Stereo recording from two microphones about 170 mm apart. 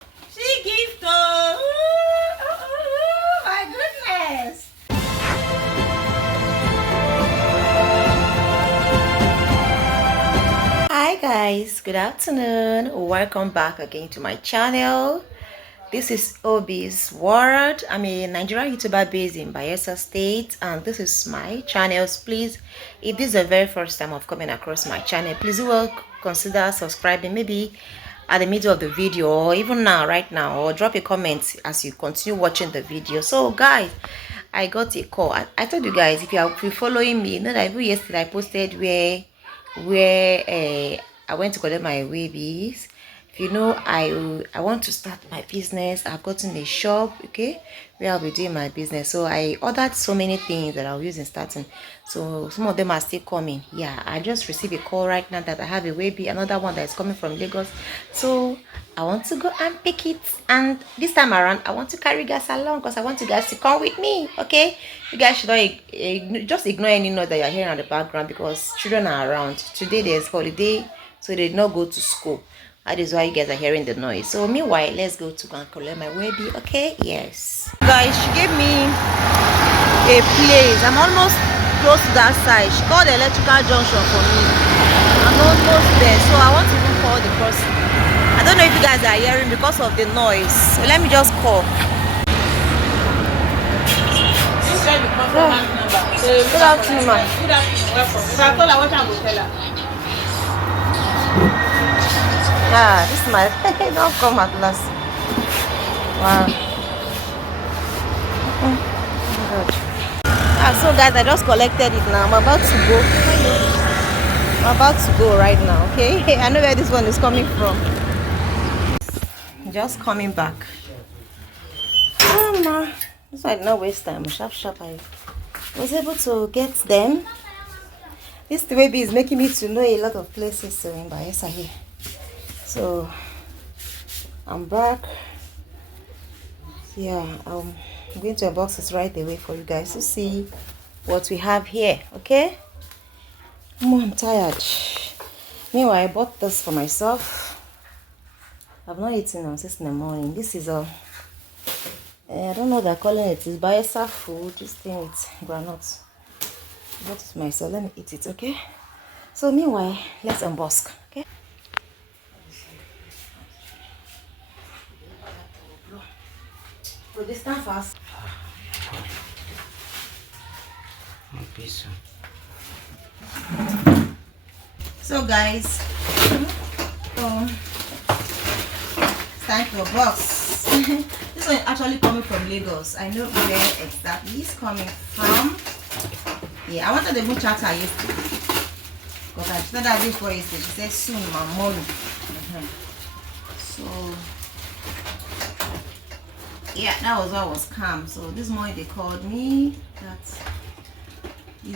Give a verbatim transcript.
She gift oh. Ooh, oh, oh, my goodness. Hi guys, good afternoon. Welcome back again to my channel. This is Obi's World. I'm a Nigerian YouTuber based in Bayelsa State, and this is my channel. Please, if this is the very first time of coming across my channel, please do well consider subscribing, maybe at the middle of the video or even now, right now, or drop a comment as you continue watching the video. So guys, I got a call. I, I told you guys, if you are following me, you know that even yesterday I posted where where uh, I went to collect my babies. If you know, I I want to start my business. I've gotten a shop, okay, where I'll be doing my business. So I ordered so many things that I'll use in starting. So some of them are still coming. Yeah, I just received a call right now that I have a baby, another one that is coming from Lagos. So I want to go and pick it. And this time around, I want to carry you guys along because I want you guys to come with me, okay? You guys should not just ignore any noise that you're hearing in the background because children are around. Today there's holiday, so they did not go to school. That is why you guys are hearing the noise. So meanwhile, let's go to go and collect my baby, okay? Yes. Guys, she gave me a place. I'm almost close to that side. She called the electrical junction for me. I'm almost there. So I want to even call the person. I don't know if you guys are hearing because of the noise. So let me just call. Oh. Good afternoon, ma'am. Good afternoon. Welcome. If I call her, what I will tell her? Ah, this is my don't come at last. Wow. Mm. Oh God. Ah, so guys, I just collected it now. I'm about to go. I'm about to go right now, okay? I know where this one is coming from. Just coming back. Oh no. This one no waste time. Sharp sharp. I was able to get them. This baby is making me to know a lot of places so in Bayelsa here. So I'm back. Yeah, um, I'm going to unbox this right away for you guys to see what we have here. Okay, oh, I'm tired. Meanwhile, I bought this for myself. I've not eaten on since in the morning. This is a I don't know what they're calling it. It's Bayelsa food. This thing is granules. I bought it for myself. Let me eat it. Okay. So meanwhile, let's unbox. Okay. So this time fast. So guys, um, it's time for a box. This one is actually coming from Lagos. I know where exactly it's coming from. Yeah, I wanted to even chat her yesterday because I said that before yesterday. She said soon, my mom. Mm-hmm. So. Yeah, that was why I was calm. So this morning they called me that is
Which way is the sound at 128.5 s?
10° right (ahead or behind).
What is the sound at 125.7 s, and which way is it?
A woman's voice, 5° right (ahead or behind).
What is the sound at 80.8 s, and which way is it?
Speech, 15° left (ahead or behind).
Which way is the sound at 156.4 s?
40° right (ahead or behind).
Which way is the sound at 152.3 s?
45° right (ahead or behind).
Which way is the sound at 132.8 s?
15° right (ahead or behind).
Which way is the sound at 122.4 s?
5° right (ahead or behind).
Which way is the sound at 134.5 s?
25° right (ahead or behind).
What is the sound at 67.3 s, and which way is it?
A woman's voice, 10° left (ahead or behind).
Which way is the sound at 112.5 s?
70° left (ahead or behind).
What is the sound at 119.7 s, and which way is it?
Speech, centre (ahead or behind).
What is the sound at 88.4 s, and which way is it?
Speech, centre (ahead or behind).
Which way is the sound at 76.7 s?
5° right (ahead or behind).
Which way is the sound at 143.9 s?
30° right (ahead or behind).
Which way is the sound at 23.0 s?
5° left (ahead or behind).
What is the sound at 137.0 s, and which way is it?
A woman's voice, 25° right (ahead or behind).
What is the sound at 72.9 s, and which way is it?
A woman's voice, centre (ahead or behind).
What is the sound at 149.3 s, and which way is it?
A woman's voice, 10° left (ahead or behind).